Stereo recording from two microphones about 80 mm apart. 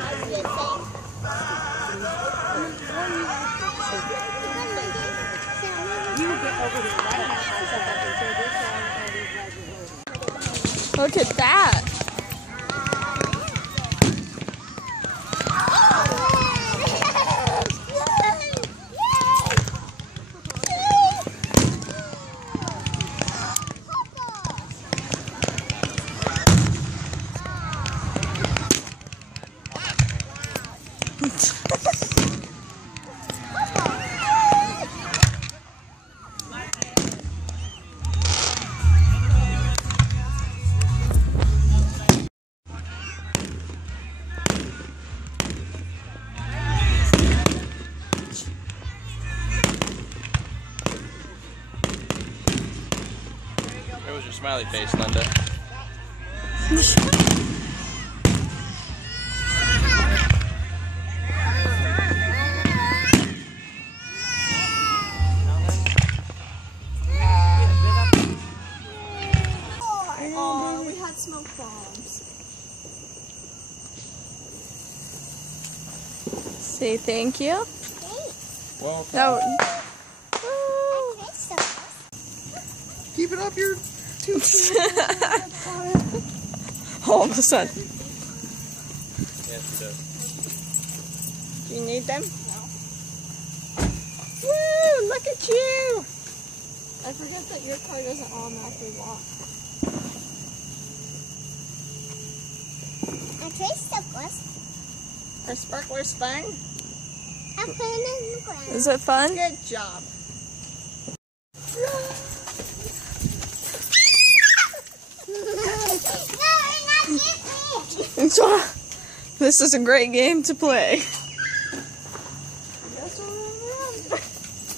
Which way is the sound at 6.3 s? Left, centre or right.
Centre.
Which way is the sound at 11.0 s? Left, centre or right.
Left.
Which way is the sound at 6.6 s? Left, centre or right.
Centre.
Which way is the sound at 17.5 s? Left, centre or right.
Left.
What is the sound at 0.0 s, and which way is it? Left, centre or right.
Music, left.